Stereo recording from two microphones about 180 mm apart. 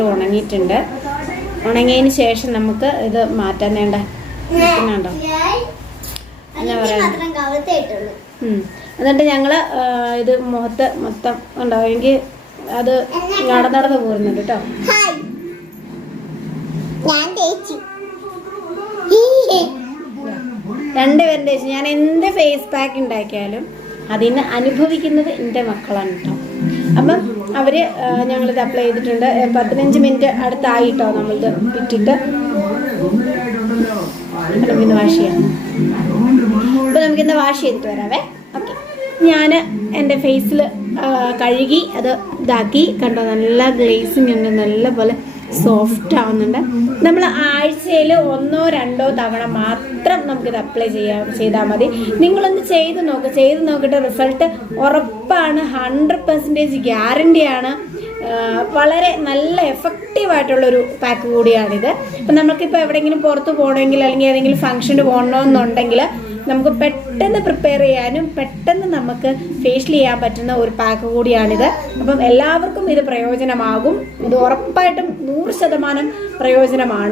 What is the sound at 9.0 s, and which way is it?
A woman's voice, 5° right (ahead or behind).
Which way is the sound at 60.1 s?
Centre (ahead or behind).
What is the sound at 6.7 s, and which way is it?
A woman's voice, centre (ahead or behind).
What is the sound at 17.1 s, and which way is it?
A child's voice, 25° right (ahead or behind).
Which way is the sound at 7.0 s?
25° right (ahead or behind).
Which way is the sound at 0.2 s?
Centre (ahead or behind).